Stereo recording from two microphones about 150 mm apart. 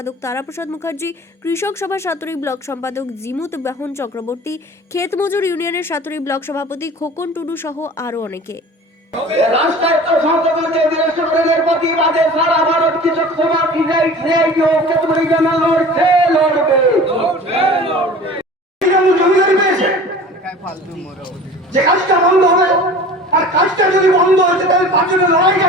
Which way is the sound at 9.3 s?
45° right (ahead or behind).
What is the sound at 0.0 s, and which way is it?
Speech, 20° left (ahead or behind).